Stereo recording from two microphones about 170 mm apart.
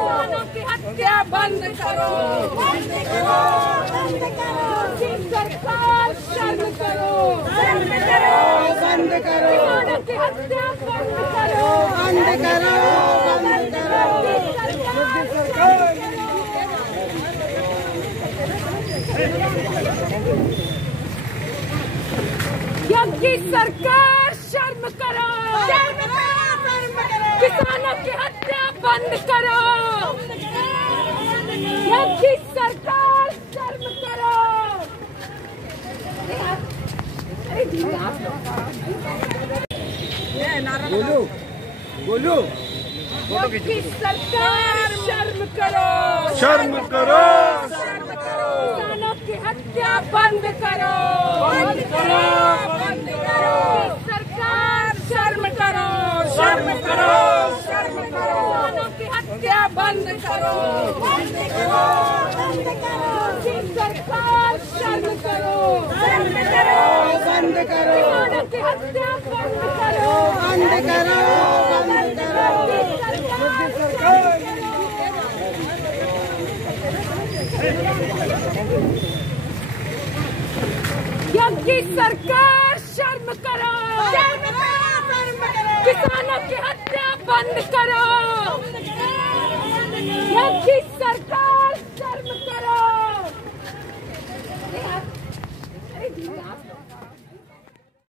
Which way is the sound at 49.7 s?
5° left (ahead or behind).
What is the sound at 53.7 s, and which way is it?
Vehicle, 5° left (ahead or behind).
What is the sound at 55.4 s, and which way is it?
Vehicle, 5° right (ahead or behind).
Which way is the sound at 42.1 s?
25° right (ahead or behind).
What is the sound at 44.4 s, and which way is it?
Speech, 5° left (ahead or behind).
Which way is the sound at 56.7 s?
5° left (ahead or behind).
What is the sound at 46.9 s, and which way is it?
Speech, 10° left (ahead or behind).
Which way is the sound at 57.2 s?
Centre (ahead or behind).